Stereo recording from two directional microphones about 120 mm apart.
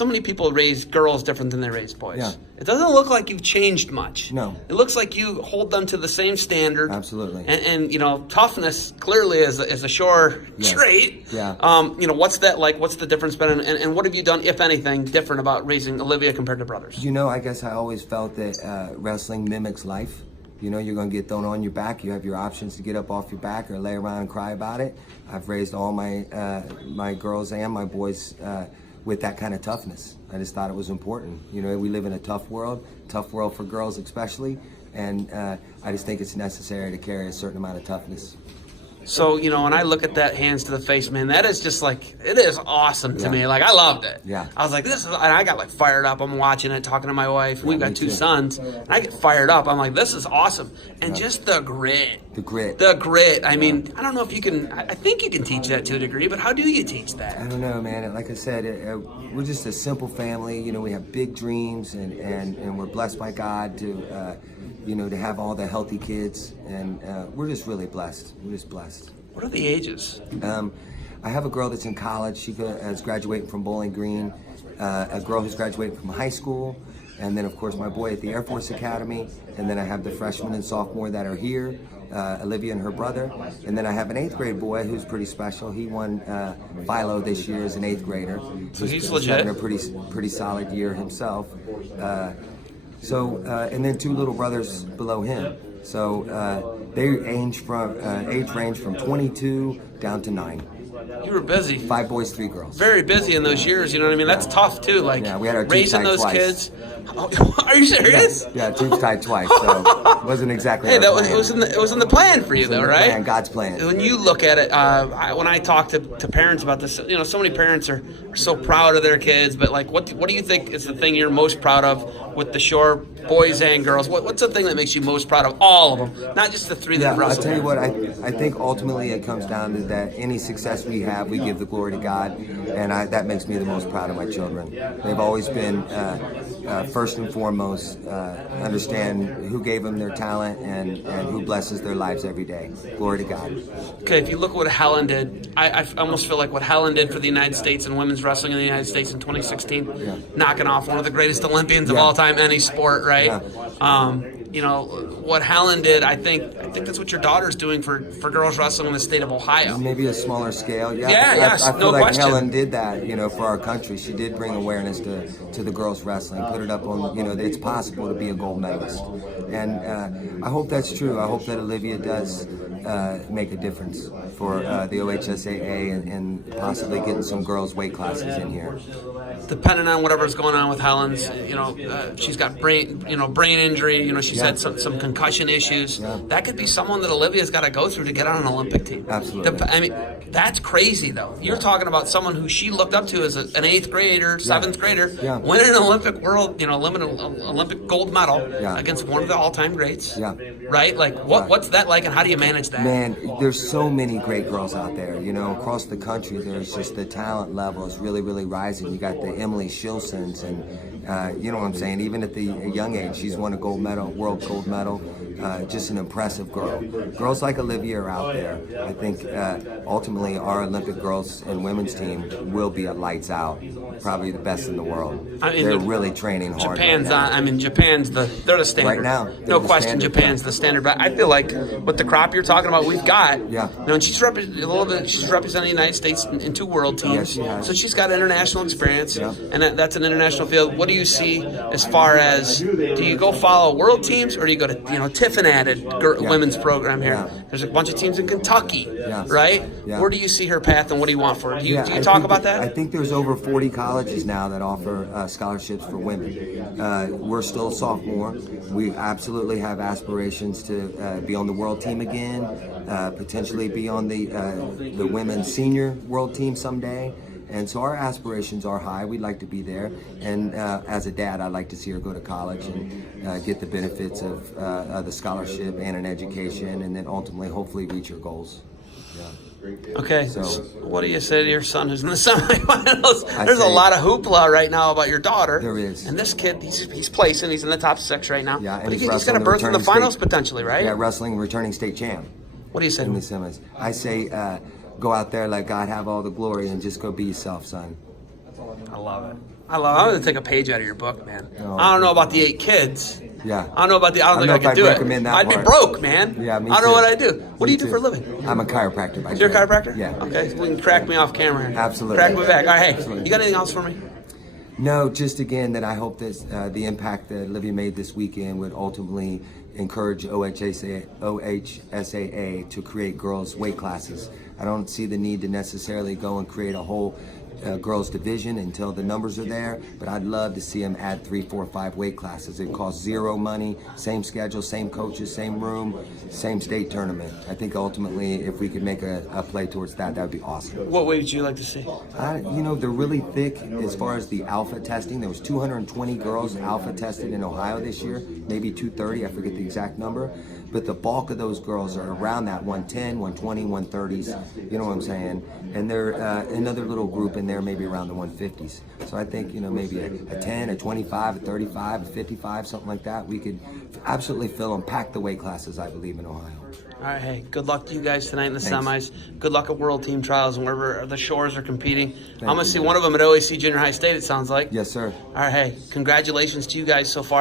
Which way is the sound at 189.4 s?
45° left (ahead or behind).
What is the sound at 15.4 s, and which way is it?
A man's voice, 35° left (ahead or behind).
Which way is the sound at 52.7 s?
55° left (ahead or behind).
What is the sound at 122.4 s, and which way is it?
A man's voice, 60° left (ahead or behind).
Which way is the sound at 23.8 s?
25° left (ahead or behind).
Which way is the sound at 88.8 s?
55° left (ahead or behind).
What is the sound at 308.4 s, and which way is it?
Speech, 25° left (ahead or behind).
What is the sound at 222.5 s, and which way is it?
Speech, 20° left (ahead or behind).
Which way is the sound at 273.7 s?
25° left (ahead or behind).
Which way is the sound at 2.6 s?
60° left (ahead or behind).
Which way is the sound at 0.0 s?
55° left (ahead or behind).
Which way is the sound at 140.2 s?
25° left (ahead or behind).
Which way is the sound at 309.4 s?
50° left (ahead or behind).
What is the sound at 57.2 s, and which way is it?
Speech, 30° left (ahead or behind).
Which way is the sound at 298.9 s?
50° left (ahead or behind).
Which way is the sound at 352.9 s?
25° left (ahead or behind).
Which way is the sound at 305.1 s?
35° left (ahead or behind).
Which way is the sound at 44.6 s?
50° left (ahead or behind).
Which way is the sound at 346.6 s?
20° left (ahead or behind).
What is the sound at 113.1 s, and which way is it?
Speech, 25° left (ahead or behind).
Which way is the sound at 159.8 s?
25° left (ahead or behind).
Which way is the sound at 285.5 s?
25° left (ahead or behind).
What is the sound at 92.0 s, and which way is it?
A man's voice, 25° left (ahead or behind).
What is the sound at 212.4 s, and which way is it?
Speech, 25° left (ahead or behind).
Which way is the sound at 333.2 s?
25° left (ahead or behind).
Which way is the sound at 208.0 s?
25° left (ahead or behind).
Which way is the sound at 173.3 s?
25° left (ahead or behind).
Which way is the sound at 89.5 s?
25° left (ahead or behind).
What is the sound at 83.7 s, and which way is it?
A man's voice, 25° left (ahead or behind).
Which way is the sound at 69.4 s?
55° left (ahead or behind).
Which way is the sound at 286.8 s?
35° left (ahead or behind).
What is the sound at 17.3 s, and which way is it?
Speech, 25° left (ahead or behind).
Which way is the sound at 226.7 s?
50° left (ahead or behind).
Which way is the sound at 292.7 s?
50° left (ahead or behind).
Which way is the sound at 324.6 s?
25° left (ahead or behind).